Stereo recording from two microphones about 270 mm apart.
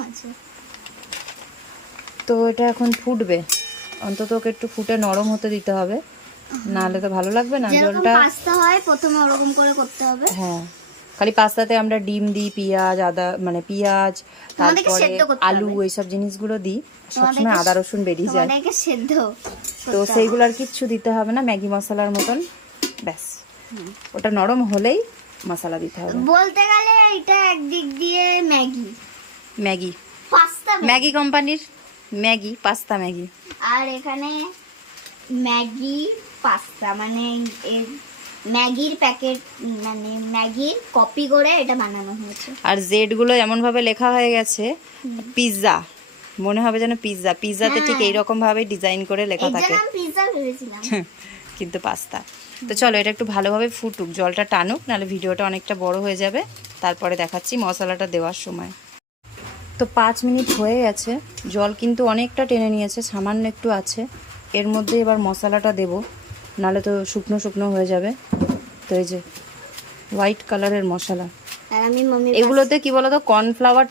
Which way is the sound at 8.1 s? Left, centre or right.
Right.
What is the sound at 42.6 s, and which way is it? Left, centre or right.
Speech, centre.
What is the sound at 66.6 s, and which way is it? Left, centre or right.
Speech, centre.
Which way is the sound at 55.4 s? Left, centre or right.
Centre.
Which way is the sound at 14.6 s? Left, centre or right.
Right.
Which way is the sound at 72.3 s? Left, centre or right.
Centre.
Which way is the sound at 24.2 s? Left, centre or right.
Centre.